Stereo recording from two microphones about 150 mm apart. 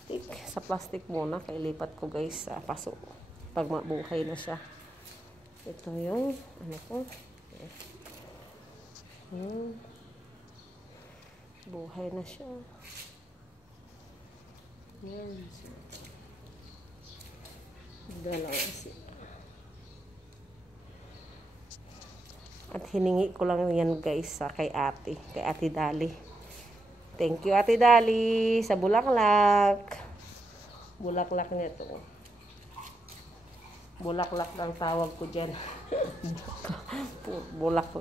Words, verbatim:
Sa plastic muna, kailipat ko guys sa paso pag mabuhay na siya. Ito yung ano ko, hmm. buhay na siya. Yan. Dalawa siya. At hiningi ko lang yan guys sa kay ate, kay Ate Dali. Thank you Ate Dali sa bulaklak. Bulaklak niya to. Bulaklak ang tawag ko dyan. Bulaklak.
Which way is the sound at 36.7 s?
5° left (ahead or behind).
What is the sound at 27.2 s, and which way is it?
A woman's voice, 5° left (ahead or behind).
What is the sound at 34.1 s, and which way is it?
Speech, 30° left (ahead or behind).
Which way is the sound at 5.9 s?
10° left (ahead or behind).